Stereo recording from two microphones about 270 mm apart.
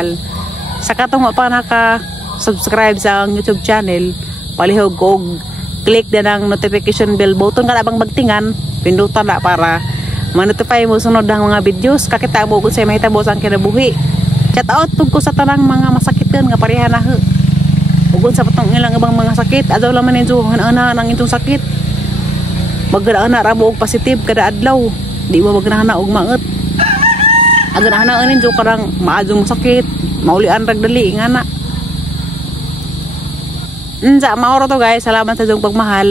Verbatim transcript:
Sa katong pa naka-subscribe sa ang YouTube channel, palihog og click din ang notification bell button kada bang magtingan, pindutan na para ma-notify mo sunod ang mga videos. Kakita mo kung sa mahitabo sa kinabuhi. Chat out tungkol sa tanang mga masakitan nga pareha na he. Ug sa patong ilang ibang mga sakit, adaw laman ninyo ana nang itong sakit. Magana ra mo og positive kada adlaw. Di mo magnahana og maot. Aganahan ninyo karang maadyo mo sakit, maulian rag dali nga na. Unsa maoro to guys, salamat sa jung pagmahal.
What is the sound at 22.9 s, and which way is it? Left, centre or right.
Speech, centre.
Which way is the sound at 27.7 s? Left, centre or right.
Centre.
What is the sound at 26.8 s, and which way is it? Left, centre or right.
Chicken, right.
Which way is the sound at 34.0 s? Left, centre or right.
Centre.